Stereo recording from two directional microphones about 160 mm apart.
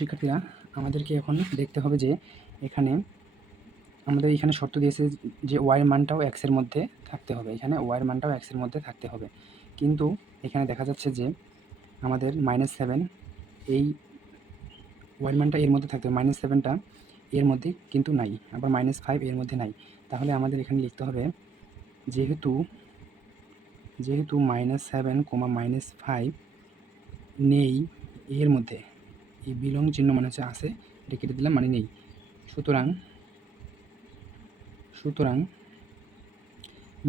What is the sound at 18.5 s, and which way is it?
Speech, 40° right (ahead or behind).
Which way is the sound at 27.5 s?
45° right (ahead or behind).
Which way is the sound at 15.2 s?
40° right (ahead or behind).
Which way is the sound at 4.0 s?
40° right (ahead or behind).